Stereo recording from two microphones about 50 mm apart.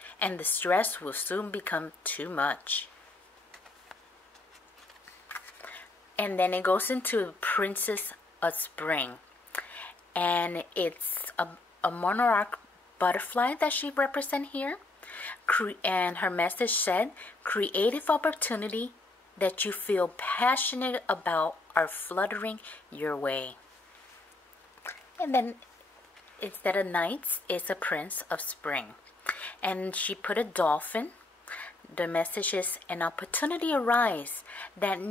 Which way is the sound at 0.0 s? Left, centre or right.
Left.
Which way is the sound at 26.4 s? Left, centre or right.
Left.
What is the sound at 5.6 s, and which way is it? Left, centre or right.
Speech, left.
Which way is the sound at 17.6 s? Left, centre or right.
Left.